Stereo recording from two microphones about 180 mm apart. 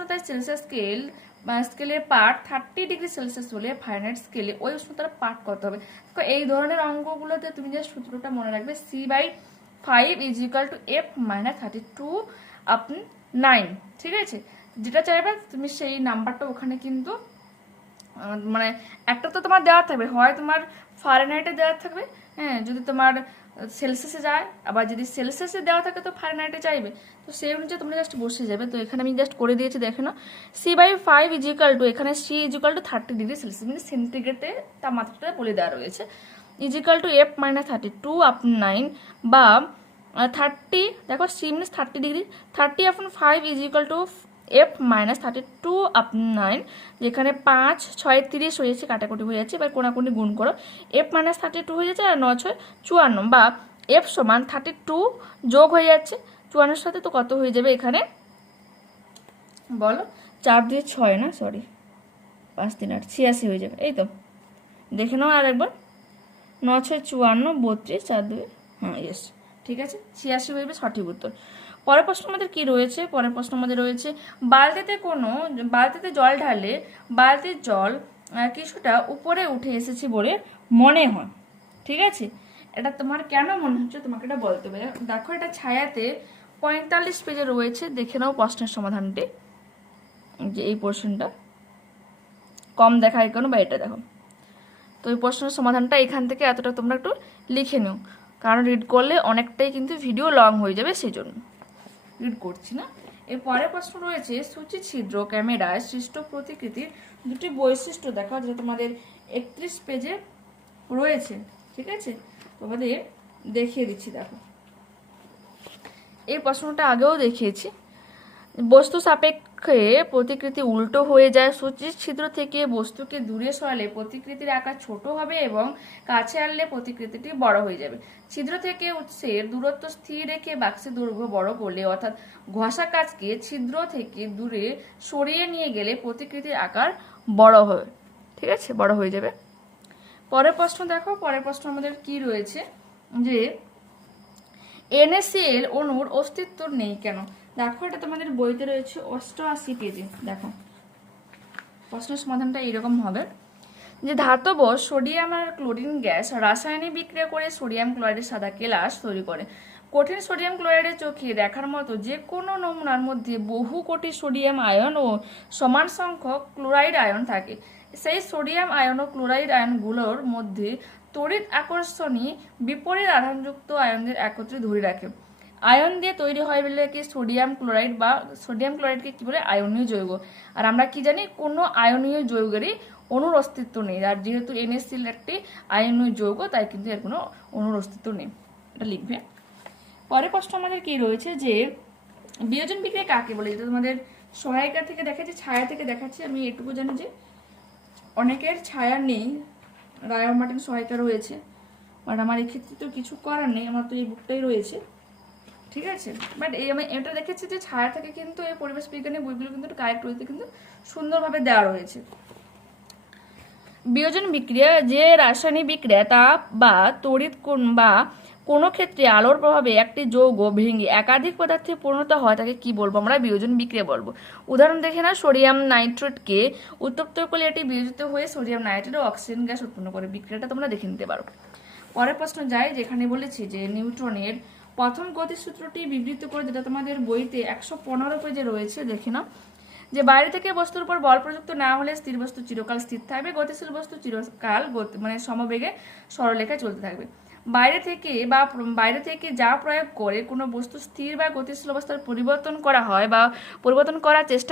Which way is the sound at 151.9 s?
20° right (ahead or behind).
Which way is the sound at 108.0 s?
20° right (ahead or behind).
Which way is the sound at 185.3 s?
20° right (ahead or behind).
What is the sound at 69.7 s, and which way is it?
Speech, 20° right (ahead or behind).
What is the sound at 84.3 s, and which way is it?
Speech, 35° right (ahead or behind).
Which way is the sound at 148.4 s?
45° right (ahead or behind).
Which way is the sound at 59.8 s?
20° right (ahead or behind).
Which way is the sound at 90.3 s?
30° right (ahead or behind).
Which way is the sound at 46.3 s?
30° right (ahead or behind).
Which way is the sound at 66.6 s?
40° right (ahead or behind).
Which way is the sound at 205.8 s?
20° right (ahead or behind).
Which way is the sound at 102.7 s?
15° right (ahead or behind).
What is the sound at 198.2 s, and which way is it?
A woman's voice, 20° right (ahead or behind).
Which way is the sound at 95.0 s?
20° right (ahead or behind).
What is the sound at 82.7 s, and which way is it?
Speech, 20° right (ahead or behind).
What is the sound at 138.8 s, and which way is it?
A woman's voice, 15° right (ahead or behind).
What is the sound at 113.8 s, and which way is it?
Speech, 20° right (ahead or behind).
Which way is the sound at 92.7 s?
30° right (ahead or behind).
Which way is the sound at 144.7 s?
20° right (ahead or behind).